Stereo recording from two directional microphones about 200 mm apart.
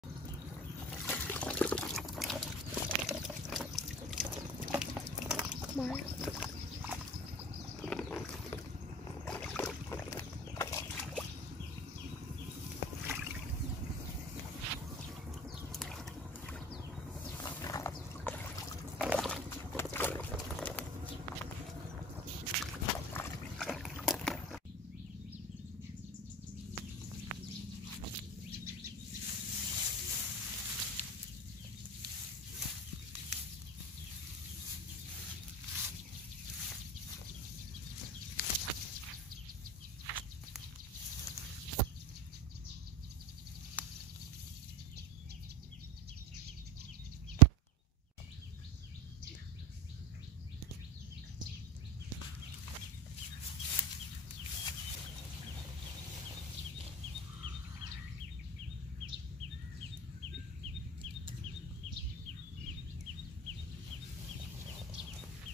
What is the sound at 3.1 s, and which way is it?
Pour, centre (ahead or behind).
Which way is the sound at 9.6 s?
15° left (ahead or behind).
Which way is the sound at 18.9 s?
Centre (ahead or behind).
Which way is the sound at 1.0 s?
5° left (ahead or behind).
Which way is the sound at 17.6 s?
15° left (ahead or behind).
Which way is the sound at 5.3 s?
Centre (ahead or behind).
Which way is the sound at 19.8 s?
10° left (ahead or behind).